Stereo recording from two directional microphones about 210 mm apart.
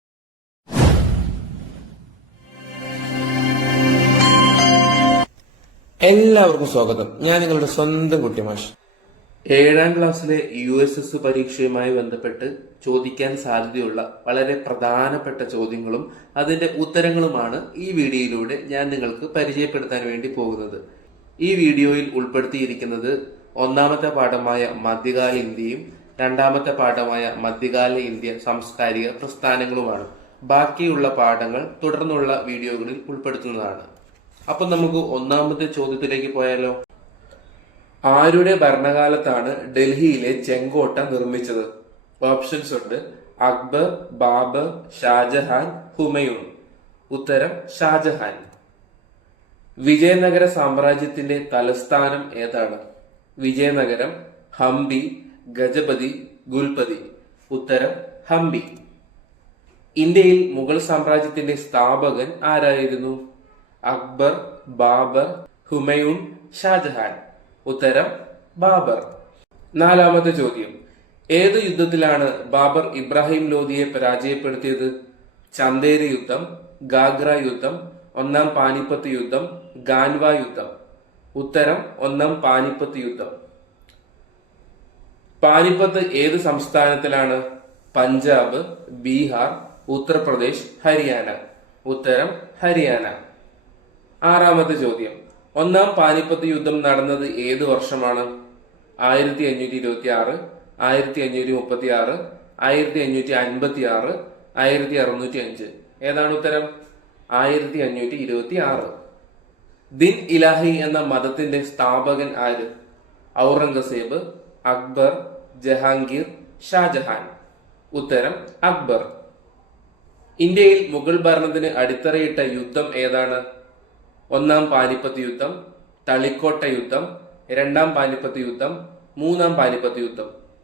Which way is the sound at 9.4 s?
40° right (ahead or behind).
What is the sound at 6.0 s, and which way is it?
A man's voice, 30° right (ahead or behind).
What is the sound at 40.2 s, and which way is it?
Speech, 40° right (ahead or behind).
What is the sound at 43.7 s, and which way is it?
A man's voice, 40° right (ahead or behind).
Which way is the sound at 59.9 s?
40° right (ahead or behind).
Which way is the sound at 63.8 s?
40° right (ahead or behind).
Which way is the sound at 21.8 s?
40° right (ahead or behind).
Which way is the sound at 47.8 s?
40° right (ahead or behind).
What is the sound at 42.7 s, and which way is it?
Speech, 40° right (ahead or behind).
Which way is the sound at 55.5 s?
40° right (ahead or behind).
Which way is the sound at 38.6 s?
40° right (ahead or behind).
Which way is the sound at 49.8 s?
35° right (ahead or behind).